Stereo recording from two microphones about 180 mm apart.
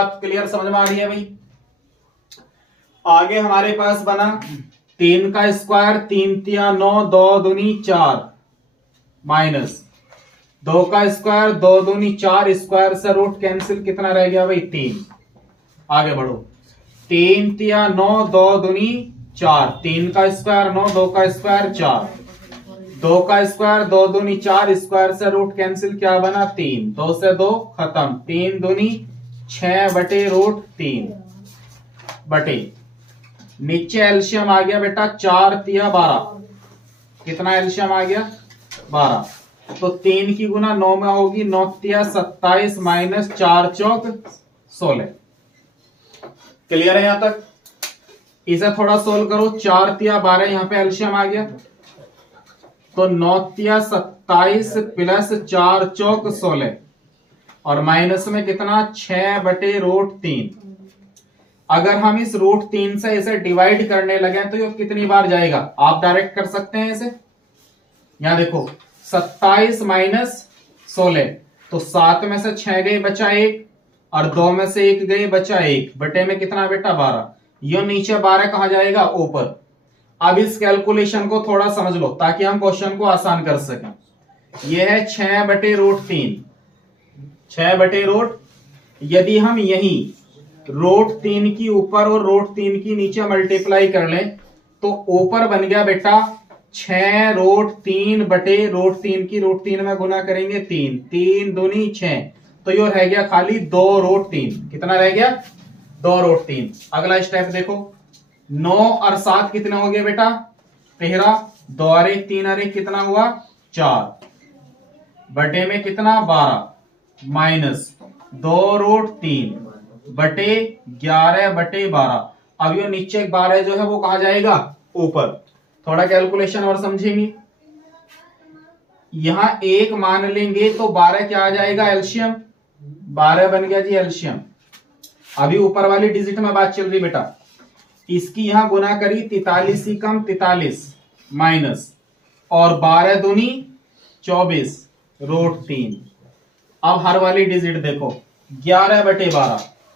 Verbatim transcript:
Clear, समझ में आ रही है भाई। आगे हमारे पास बना तीन का स्क्वायर, तीन तिया नौ, दो दूनी चार, माइनस दो का स्क्वायर, दो दूनी चार, स्क्वायर से रूट कैंसिल, कितना रह गया भाई तीन। आगे बढ़ो, तीन तिया नौ, दो दूनी चार, तीन का स्क्वायर नौ, दो का स्क्वायर चार, दो का स्क्वायर, दो दूनी चार, स्क्वायर से रूट कैंसिल, क्या बना तीन, दो से दो खत्म, तीन दूनी छह बटे रूट तीन बटे, नीचे एलशियम आ गया बेटा चार तिया बारह, कितना एलशियम आ गया बारह, तो तीन की गुना नौ में होगी, नौ तिया सत्ताईस माइनस चार चौक सोलह। क्लियर है यहां तक। इसे थोड़ा सोल्व करो, चार तिया बारह, यहां पे एलशियम आ गया, तो नौ तिया सत्ताईस प्लस चार चौक सोलह, और माइनस में कितना छह बटे रूट तीन। अगर हम इस रूट तीन से इसे डिवाइड करने लगे तो ये कितनी बार जाएगा, आप डायरेक्ट कर सकते हैं इसे। यहां देखो सत्ताईस माइनस सोलह, तो सात में से छह गए बचा एक, और दो में से एक गए बचा एक, बटे में कितना बेटा बारह, ये नीचे बारह कहां जाएगा ऊपर। अब इस कैलकुलेशन को थोड़ा समझ लो ताकि हम क्वेश्चन को आसान कर सकें। यह है छह बटे रूट तीन, छह बटे रूट, यदि हम यही रूट तीन की ऊपर और रूट तीन की नीचे मल्टीप्लाई कर लें तो ऊपर बन गया बेटा छह रूट तीन बटे रूट तीन की रूट तीन में गुना करेंगे तीन, तीन दूनी छह, तो ये रह गया खाली दो रूट तीन, कितना रह गया दो रूट तीन। अगला स्टेप देखो, नौ और सात कितने हो गए बेटा तेरह, दो अरे तीन अरे कितना हुआ चार, बटे में कितना बारह, माइनस दो रूट तीन बटे ग्यारह बटे बारह। अब ये नीचे बारह जो है वो कहा जाएगा ऊपर। थोड़ा कैलकुलेशन और समझेंगे, यहां एक मान लेंगे तो बारह क्या आ जाएगा एलशियम, बारह बन गया जी एलशियम। अभी ऊपर वाली डिजिट में बात चल रही बेटा, इसकी यहां गुना करी तैतालीस ही कम तैतालीस माइनस, और बारह दूनी चौबीस रूट तीन। अब हर वाली डिजिट देखो ग्यारह बटे बारह,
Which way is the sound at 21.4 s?
5° left (ahead or behind).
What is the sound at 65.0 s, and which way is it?
Speech, 5° left (ahead or behind).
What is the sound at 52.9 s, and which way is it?
Speech, 5° left (ahead or behind).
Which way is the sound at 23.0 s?
5° left (ahead or behind).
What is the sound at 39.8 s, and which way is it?
Speech, centre (ahead or behind).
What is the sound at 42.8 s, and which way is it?
Speech, 5° left (ahead or behind).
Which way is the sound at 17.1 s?
5° left (ahead or behind).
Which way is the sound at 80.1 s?
5° left (ahead or behind).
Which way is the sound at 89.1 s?
Centre (ahead or behind).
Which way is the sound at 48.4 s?
5° left (ahead or behind).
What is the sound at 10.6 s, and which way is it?
Speech, centre (ahead or behind).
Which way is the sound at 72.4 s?
5° left (ahead or behind).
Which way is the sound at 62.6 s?
5° left (ahead or behind).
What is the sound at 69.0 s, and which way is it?
A woman's voice, 5° left (ahead or behind).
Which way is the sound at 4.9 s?
5° left (ahead or behind).